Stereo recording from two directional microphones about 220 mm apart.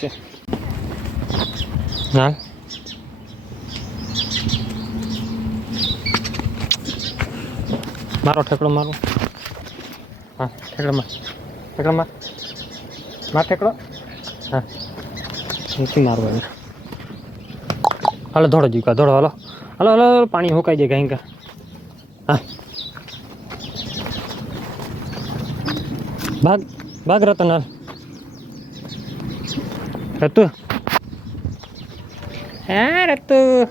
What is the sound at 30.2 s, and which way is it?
Speech, 5° right (ahead or behind).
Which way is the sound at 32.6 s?
Centre (ahead or behind).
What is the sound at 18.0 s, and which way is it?
Speech, centre (ahead or behind).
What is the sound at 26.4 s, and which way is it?
A man's voice, 30° right (ahead or behind).